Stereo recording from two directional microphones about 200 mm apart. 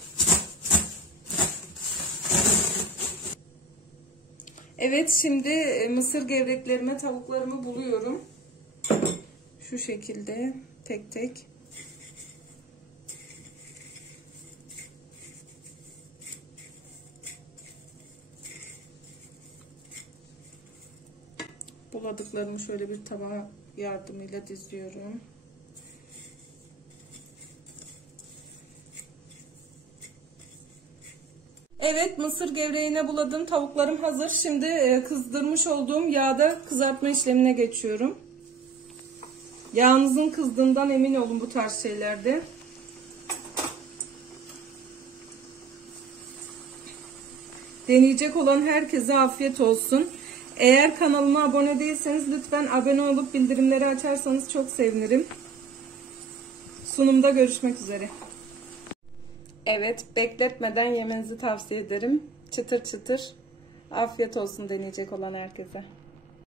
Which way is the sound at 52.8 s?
45° right (ahead or behind).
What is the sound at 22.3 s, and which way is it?
Speech, 45° left (ahead or behind).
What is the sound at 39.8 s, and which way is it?
A woman's voice, 40° right (ahead or behind).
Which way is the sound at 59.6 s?
20° left (ahead or behind).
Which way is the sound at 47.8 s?
50° right (ahead or behind).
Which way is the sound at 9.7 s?
50° left (ahead or behind).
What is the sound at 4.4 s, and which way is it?
A woman's voice, 40° left (ahead or behind).